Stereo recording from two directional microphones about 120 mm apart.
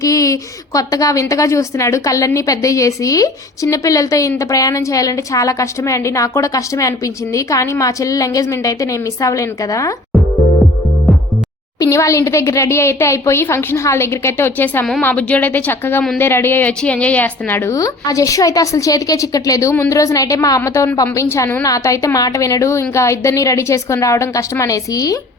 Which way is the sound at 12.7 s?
20° left (ahead or behind).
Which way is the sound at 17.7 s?
25° left (ahead or behind).